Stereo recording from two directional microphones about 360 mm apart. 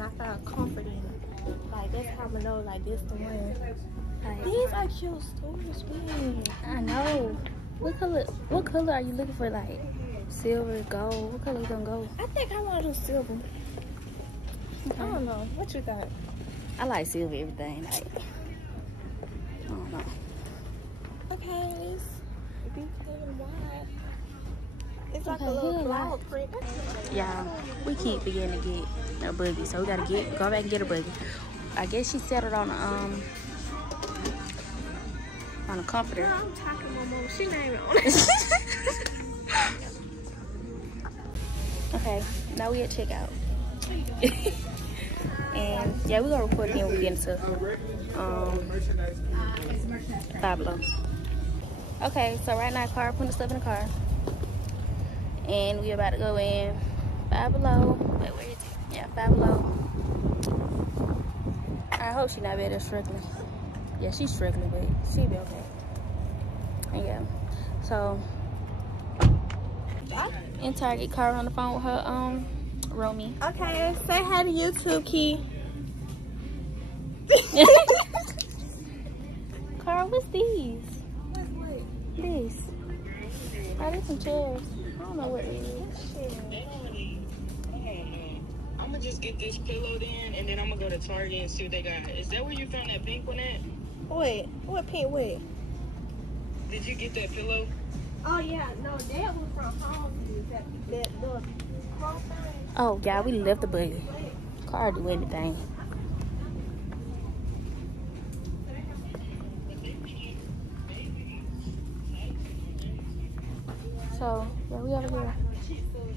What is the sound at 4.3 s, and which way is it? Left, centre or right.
A woman's voice, centre.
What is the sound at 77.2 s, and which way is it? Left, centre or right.
Speech, centre.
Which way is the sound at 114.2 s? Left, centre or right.
Centre.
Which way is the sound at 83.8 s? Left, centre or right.
Centre.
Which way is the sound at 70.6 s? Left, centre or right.
Centre.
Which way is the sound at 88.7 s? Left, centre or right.
Left.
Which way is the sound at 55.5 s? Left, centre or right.
Centre.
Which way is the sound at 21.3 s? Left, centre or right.
Centre.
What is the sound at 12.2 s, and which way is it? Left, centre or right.
Speech, centre.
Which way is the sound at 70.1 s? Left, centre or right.
Centre.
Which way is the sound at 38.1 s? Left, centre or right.
Centre.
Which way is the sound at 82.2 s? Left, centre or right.
Centre.